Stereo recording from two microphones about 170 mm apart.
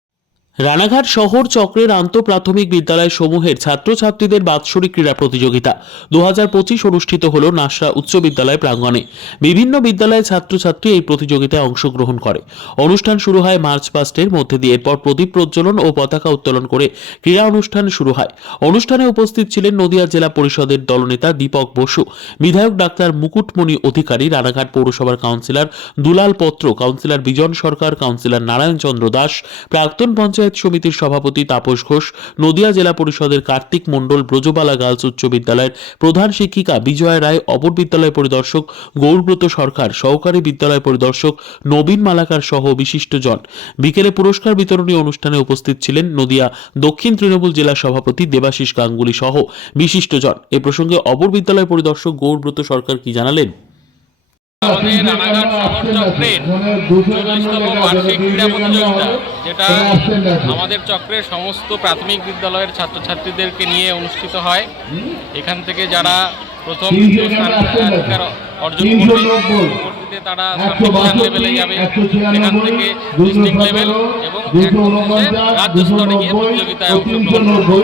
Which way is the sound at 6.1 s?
35° left (ahead or behind).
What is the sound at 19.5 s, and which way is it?
Speech, 35° left (ahead or behind).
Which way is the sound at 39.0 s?
40° left (ahead or behind).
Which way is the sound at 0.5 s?
40° left (ahead or behind).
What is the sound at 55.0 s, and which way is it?
A man's voice, 15° right (ahead or behind).